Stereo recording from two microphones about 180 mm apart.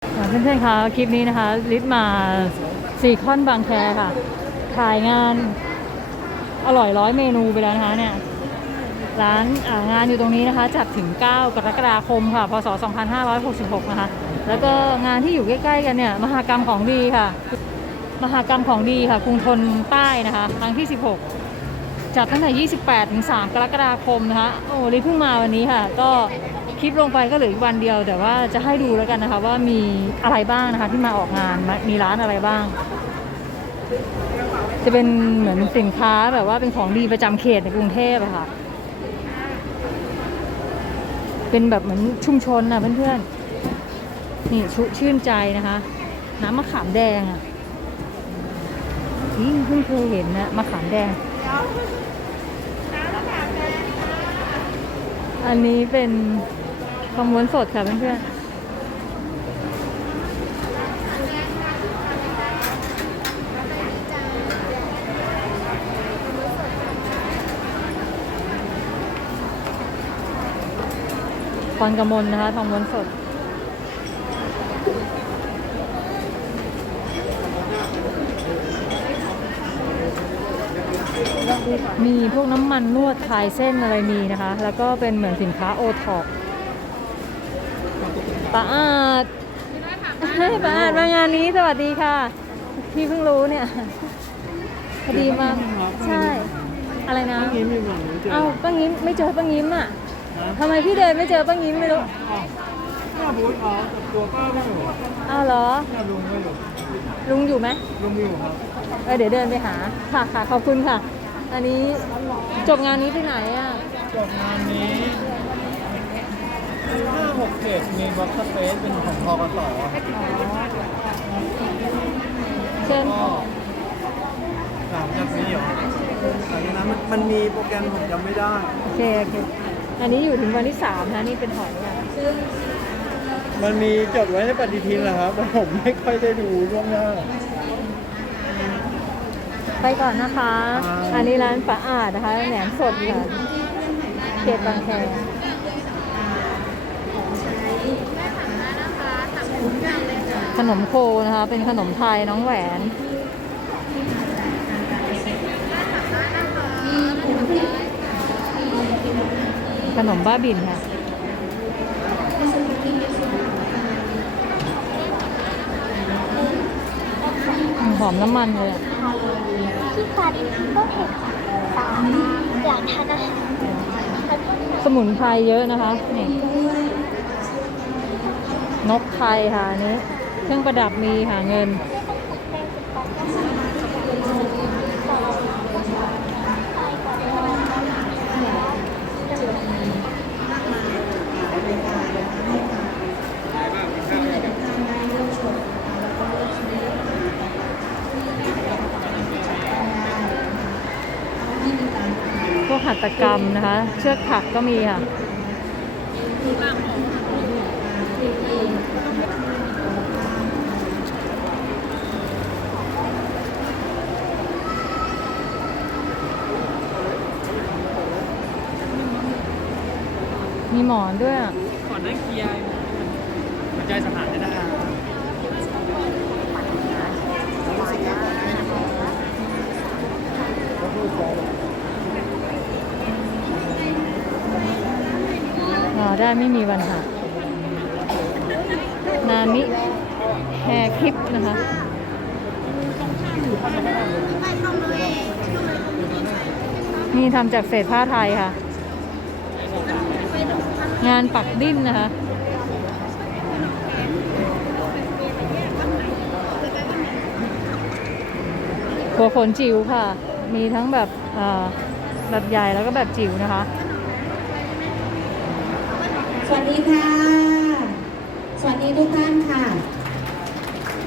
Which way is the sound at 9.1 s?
35° left (ahead or behind).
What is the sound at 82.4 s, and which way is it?
Speech, 25° left (ahead or behind).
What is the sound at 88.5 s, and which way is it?
Speech, 20° left (ahead or behind).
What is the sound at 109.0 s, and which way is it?
A woman's voice, 5° left (ahead or behind).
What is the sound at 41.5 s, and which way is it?
Speech, 20° left (ahead or behind).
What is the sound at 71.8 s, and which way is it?
Speech, 10° left (ahead or behind).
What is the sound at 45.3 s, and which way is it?
A woman's voice, 35° left (ahead or behind).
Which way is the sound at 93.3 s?
15° left (ahead or behind).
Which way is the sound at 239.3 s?
30° left (ahead or behind).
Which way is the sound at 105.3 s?
5° left (ahead or behind).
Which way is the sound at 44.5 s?
20° left (ahead or behind).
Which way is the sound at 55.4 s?
20° left (ahead or behind).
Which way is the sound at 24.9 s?
30° left (ahead or behind).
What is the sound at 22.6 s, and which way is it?
A woman's voice, 35° left (ahead or behind).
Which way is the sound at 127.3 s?
15° left (ahead or behind).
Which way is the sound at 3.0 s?
20° left (ahead or behind).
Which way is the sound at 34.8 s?
15° left (ahead or behind).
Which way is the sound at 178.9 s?
20° left (ahead or behind).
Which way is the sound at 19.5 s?
40° left (ahead or behind).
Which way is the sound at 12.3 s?
Centre (ahead or behind).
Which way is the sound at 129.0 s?
15° left (ahead or behind).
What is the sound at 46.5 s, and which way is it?
Speech, 25° left (ahead or behind).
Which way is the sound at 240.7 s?
40° left (ahead or behind).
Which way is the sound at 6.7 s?
30° left (ahead or behind).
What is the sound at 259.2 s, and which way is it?
A woman's voice, 30° left (ahead or behind).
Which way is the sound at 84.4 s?
10° left (ahead or behind).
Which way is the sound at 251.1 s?
30° left (ahead or behind).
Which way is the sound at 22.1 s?
40° left (ahead or behind).